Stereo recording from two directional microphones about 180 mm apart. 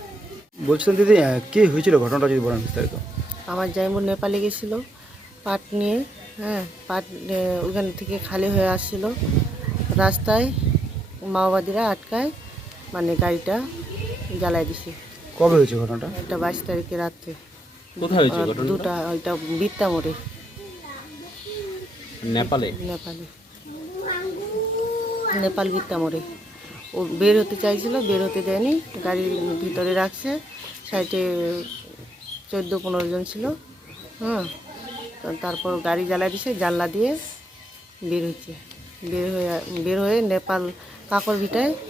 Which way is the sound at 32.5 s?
Centre (ahead or behind).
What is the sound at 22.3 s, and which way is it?
Speech, 25° left (ahead or behind).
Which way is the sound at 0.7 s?
5° right (ahead or behind).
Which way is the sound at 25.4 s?
5° right (ahead or behind).